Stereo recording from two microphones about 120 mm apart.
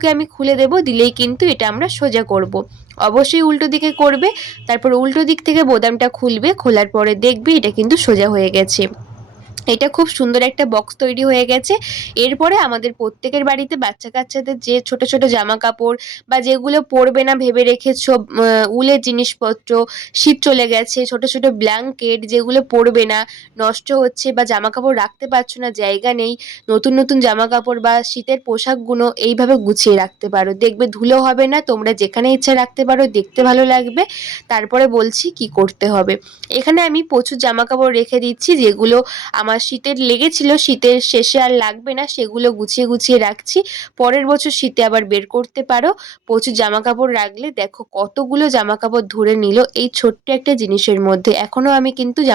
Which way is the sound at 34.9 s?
30° right (ahead or behind).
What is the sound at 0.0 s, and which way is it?
Speech, 30° right (ahead or behind).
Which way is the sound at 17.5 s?
35° right (ahead or behind).